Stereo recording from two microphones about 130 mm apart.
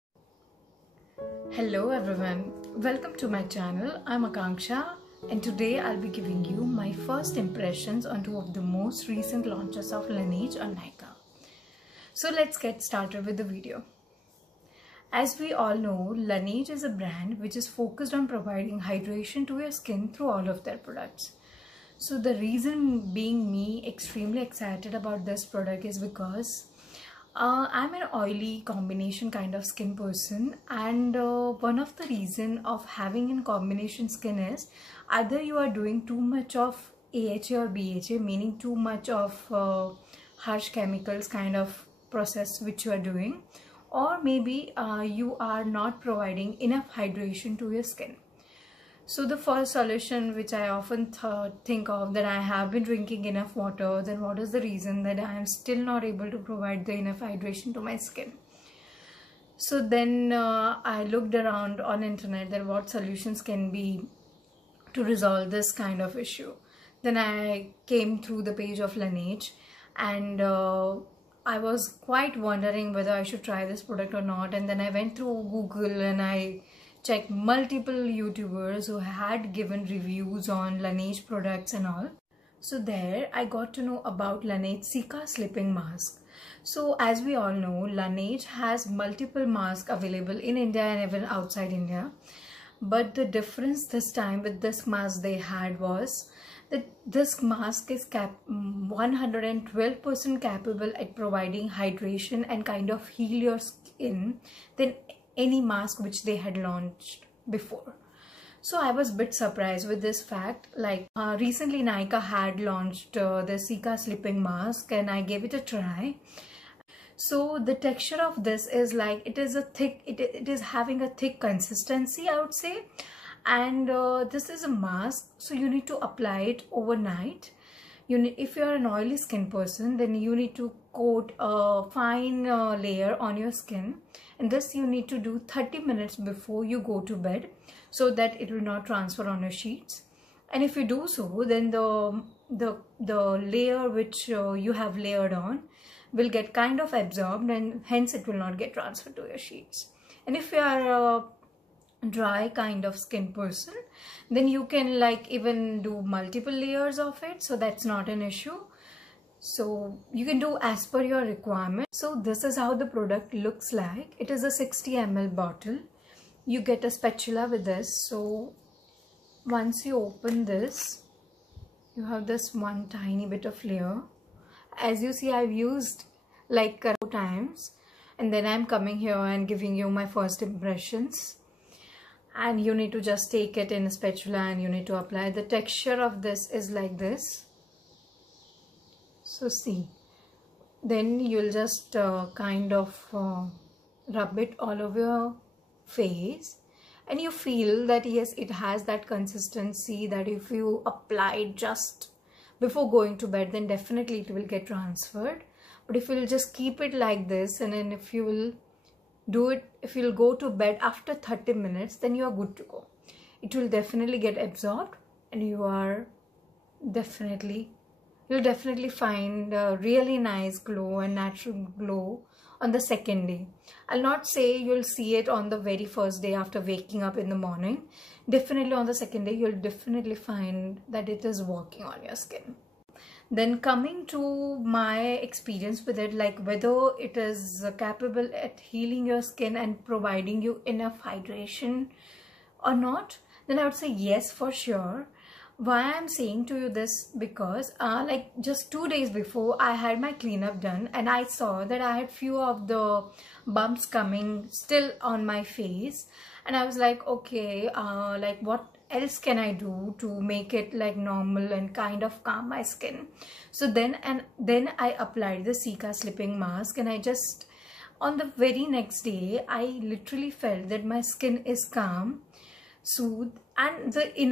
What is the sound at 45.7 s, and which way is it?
A woman's voice, 5° right (ahead or behind).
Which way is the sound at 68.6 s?
Centre (ahead or behind).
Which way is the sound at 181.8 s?
5° right (ahead or behind).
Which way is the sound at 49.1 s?
5° right (ahead or behind).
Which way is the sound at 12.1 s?
5° right (ahead or behind).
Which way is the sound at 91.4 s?
5° right (ahead or behind).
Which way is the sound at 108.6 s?
5° right (ahead or behind).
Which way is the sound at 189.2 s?
5° right (ahead or behind).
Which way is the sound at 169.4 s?
5° right (ahead or behind).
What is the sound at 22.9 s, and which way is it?
Speech, 5° right (ahead or behind).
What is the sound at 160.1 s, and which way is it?
A woman's voice, 10° right (ahead or behind).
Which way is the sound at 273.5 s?
5° right (ahead or behind).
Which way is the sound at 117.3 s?
5° right (ahead or behind).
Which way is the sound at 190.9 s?
5° right (ahead or behind).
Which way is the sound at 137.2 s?
5° right (ahead or behind).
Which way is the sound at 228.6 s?
5° right (ahead or behind).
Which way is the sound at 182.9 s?
5° right (ahead or behind).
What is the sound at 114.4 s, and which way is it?
Speech, 5° right (ahead or behind).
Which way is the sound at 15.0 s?
5° right (ahead or behind).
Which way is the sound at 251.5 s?
5° right (ahead or behind).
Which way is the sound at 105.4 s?
5° right (ahead or behind).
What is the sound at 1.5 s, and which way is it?
Speech, 5° right (ahead or behind).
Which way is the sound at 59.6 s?
5° right (ahead or behind).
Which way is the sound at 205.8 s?
10° right (ahead or behind).